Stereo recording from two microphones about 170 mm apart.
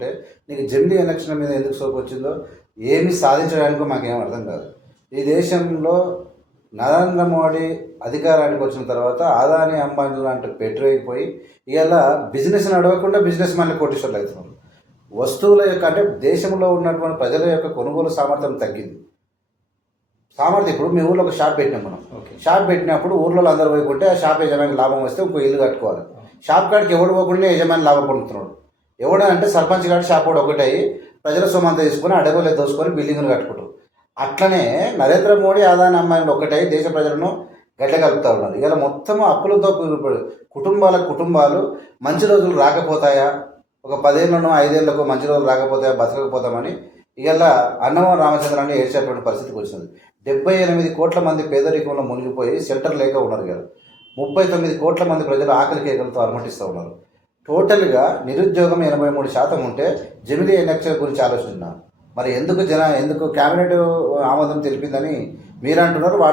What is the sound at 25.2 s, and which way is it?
A man's voice, 10° right (ahead or behind).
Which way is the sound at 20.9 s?
15° right (ahead or behind).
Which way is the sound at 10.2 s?
15° right (ahead or behind).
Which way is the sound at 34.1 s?
15° right (ahead or behind).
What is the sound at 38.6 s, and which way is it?
A man's voice, 15° right (ahead or behind).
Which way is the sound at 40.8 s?
15° right (ahead or behind).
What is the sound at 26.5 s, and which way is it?
A man's voice, 15° right (ahead or behind).